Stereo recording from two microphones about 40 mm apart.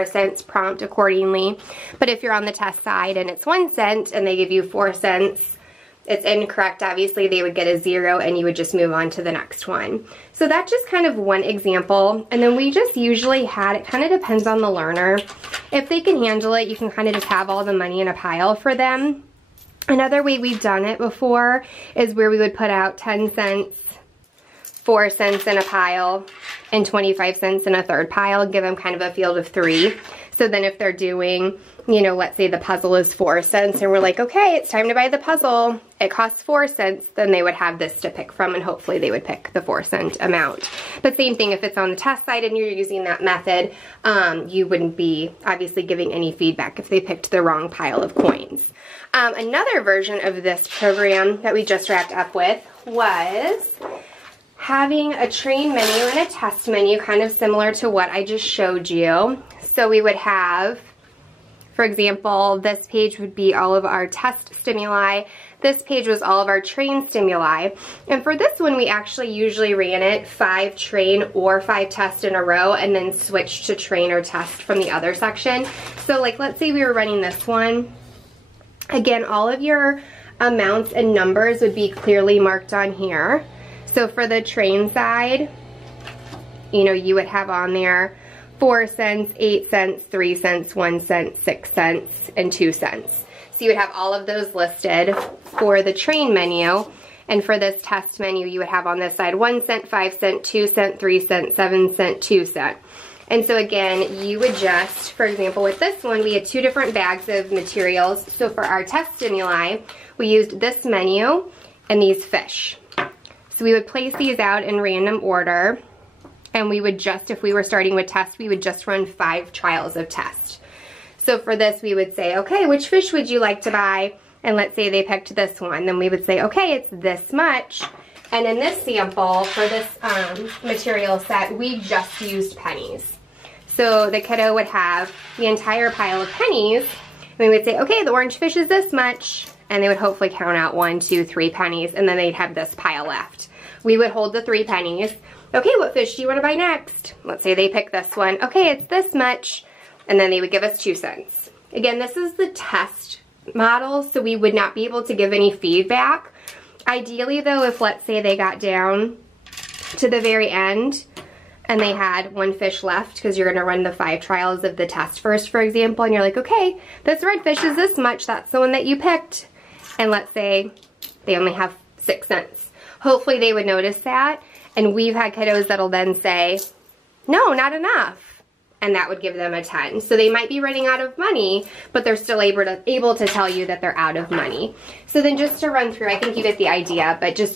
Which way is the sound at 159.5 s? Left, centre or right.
Centre.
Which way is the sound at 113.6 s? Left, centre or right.
Right.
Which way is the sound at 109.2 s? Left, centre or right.
Right.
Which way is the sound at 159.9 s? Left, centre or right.
Right.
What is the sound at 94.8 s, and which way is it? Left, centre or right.
A woman's voice, right.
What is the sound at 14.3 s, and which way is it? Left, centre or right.
Speech, centre.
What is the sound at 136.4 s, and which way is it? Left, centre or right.
Speech, right.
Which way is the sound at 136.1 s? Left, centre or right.
Centre.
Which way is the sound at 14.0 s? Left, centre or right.
Right.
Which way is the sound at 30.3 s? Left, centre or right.
Right.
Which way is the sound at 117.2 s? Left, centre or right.
Right.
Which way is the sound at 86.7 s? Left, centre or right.
Right.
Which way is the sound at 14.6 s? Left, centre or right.
Right.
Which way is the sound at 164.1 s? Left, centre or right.
Centre.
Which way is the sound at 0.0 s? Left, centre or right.
Right.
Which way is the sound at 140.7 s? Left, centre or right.
Right.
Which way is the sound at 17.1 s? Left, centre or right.
Centre.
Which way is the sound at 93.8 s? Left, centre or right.
Centre.